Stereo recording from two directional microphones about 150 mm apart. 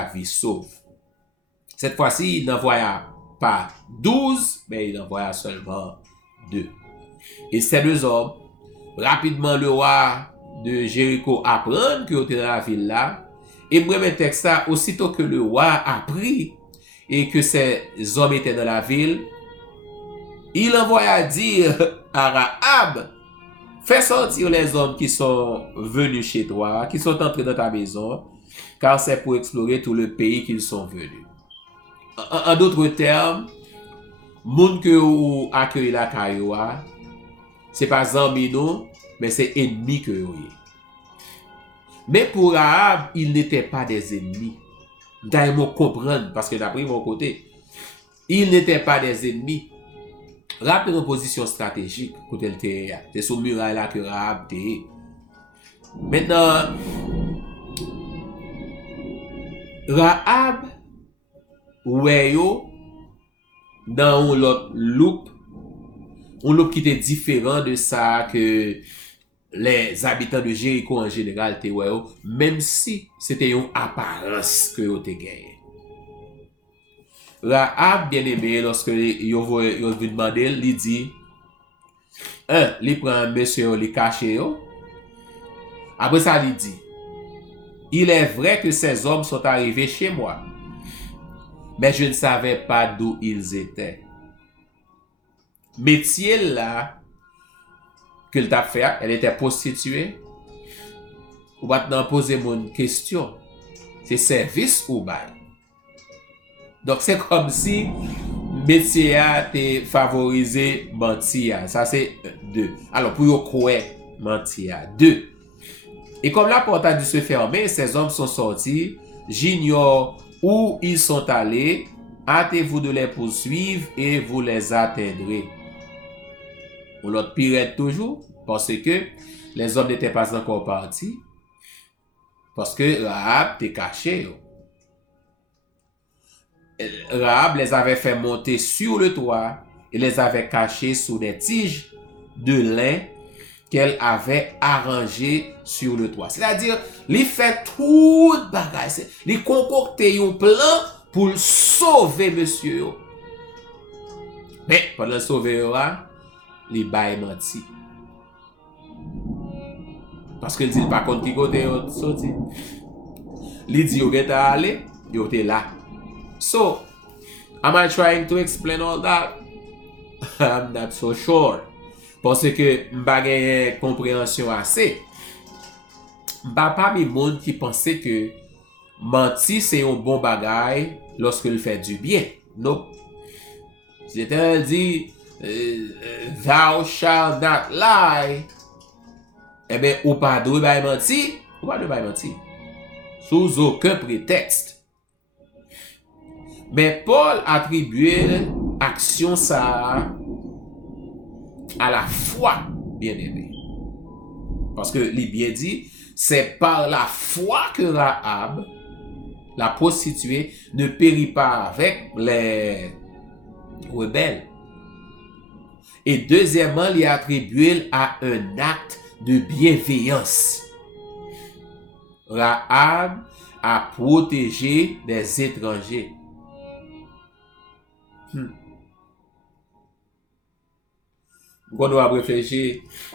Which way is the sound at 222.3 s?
20° left (ahead or behind).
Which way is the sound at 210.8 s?
15° left (ahead or behind).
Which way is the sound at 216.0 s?
15° left (ahead or behind).